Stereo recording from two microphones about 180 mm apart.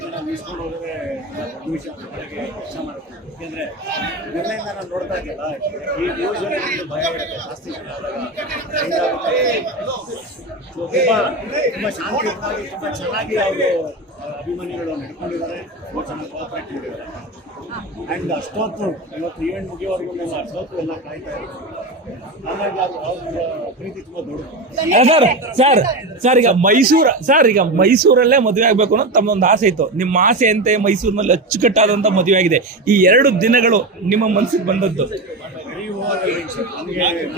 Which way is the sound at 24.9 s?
35° right (ahead or behind).